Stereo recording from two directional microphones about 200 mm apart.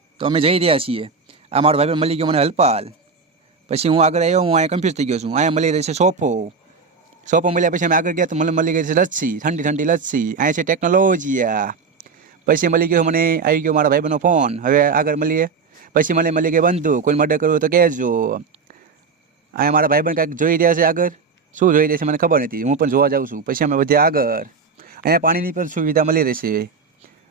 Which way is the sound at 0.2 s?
25° right (ahead or behind).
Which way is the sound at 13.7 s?
45° right (ahead or behind).